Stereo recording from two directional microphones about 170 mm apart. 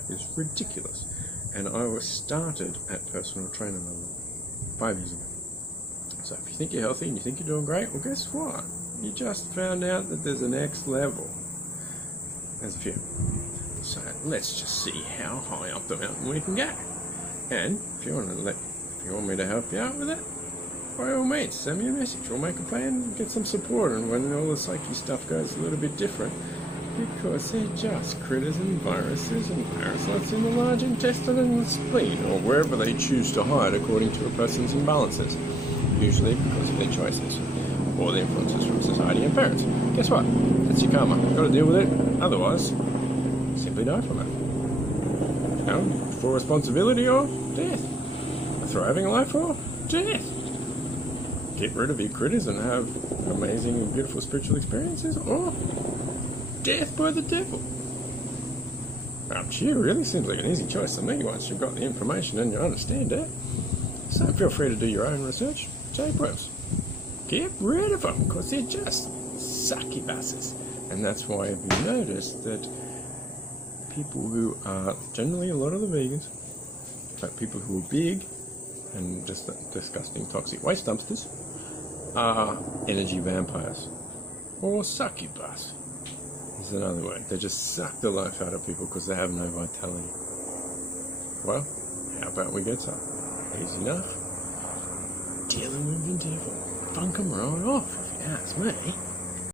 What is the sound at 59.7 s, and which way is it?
Speech, 15° left (ahead or behind).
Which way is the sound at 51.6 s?
15° left (ahead or behind).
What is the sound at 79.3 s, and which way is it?
Speech, 15° left (ahead or behind).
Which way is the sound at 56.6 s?
15° left (ahead or behind).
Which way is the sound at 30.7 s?
10° left (ahead or behind).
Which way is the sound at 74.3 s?
15° left (ahead or behind).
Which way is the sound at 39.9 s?
15° left (ahead or behind).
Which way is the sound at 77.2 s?
15° left (ahead or behind).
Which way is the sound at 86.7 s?
15° left (ahead or behind).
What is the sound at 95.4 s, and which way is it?
Speech, 15° left (ahead or behind).